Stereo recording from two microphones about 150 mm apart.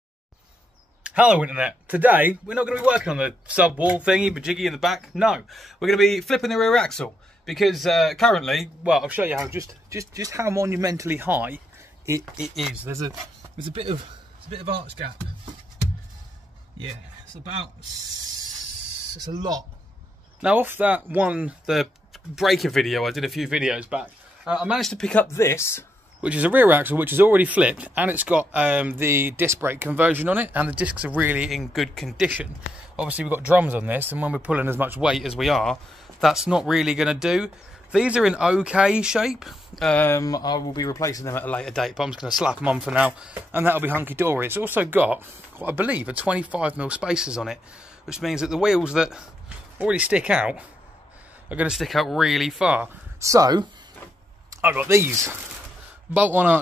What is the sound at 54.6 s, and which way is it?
Speech, 15° right (ahead or behind).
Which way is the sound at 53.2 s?
20° right (ahead or behind).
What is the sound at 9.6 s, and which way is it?
Speech, 20° right (ahead or behind).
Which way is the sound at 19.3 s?
25° right (ahead or behind).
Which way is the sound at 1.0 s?
10° right (ahead or behind).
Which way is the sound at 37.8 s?
5° right (ahead or behind).